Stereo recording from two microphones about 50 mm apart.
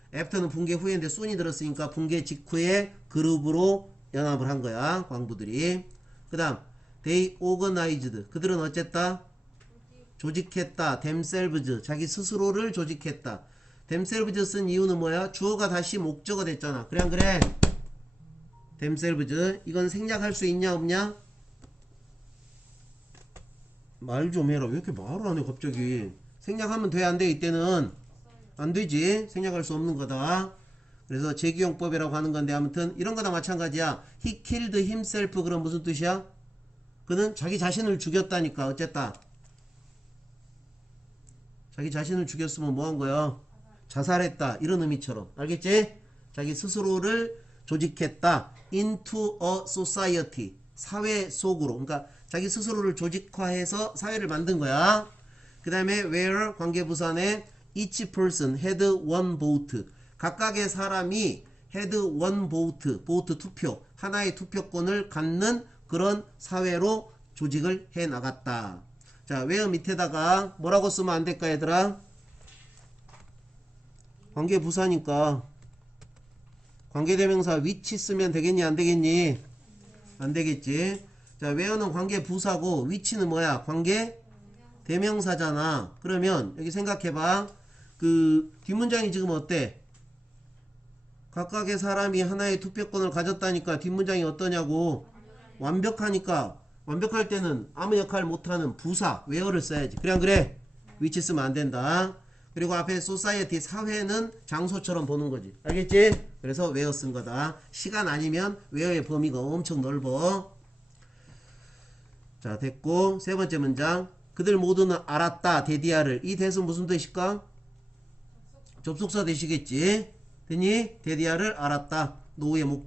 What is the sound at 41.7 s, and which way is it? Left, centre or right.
A man's voice, centre.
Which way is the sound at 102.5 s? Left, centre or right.
Centre.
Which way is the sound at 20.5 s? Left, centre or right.
Centre.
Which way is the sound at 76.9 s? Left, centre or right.
Centre.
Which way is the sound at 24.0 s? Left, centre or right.
Centre.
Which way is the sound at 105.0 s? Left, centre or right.
Left.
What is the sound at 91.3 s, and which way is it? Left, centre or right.
A man's voice, centre.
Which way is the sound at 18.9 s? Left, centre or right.
Centre.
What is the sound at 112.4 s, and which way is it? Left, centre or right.
Speech, centre.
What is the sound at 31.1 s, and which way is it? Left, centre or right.
Speech, centre.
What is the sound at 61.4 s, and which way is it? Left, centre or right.
Speech, centre.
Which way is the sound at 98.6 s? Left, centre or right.
Centre.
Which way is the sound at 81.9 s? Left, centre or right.
Centre.